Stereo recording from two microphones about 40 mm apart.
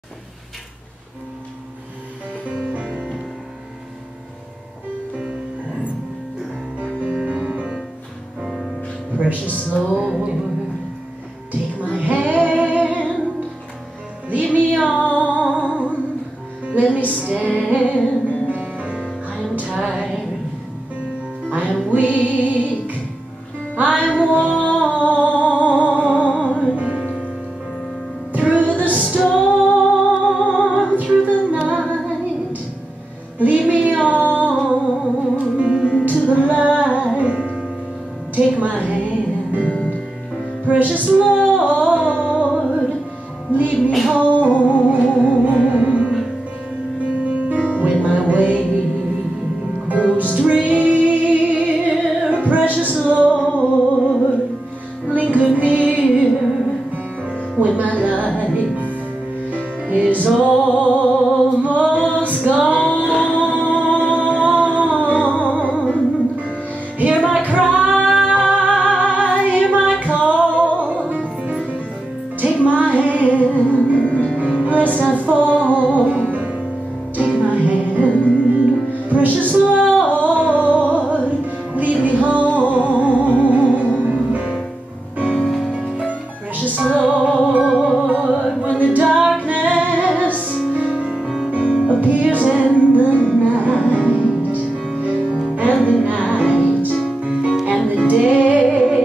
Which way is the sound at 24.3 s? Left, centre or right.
Right.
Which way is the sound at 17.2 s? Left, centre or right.
Right.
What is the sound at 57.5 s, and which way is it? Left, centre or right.
Music, right.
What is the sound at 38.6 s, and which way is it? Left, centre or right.
Music, right.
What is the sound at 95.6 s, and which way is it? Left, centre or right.
Music, right.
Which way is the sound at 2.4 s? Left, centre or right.
Right.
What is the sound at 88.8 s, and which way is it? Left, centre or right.
Female singing, right.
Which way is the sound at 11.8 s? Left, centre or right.
Right.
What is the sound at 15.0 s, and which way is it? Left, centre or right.
Music, right.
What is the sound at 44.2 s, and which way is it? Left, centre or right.
Music, right.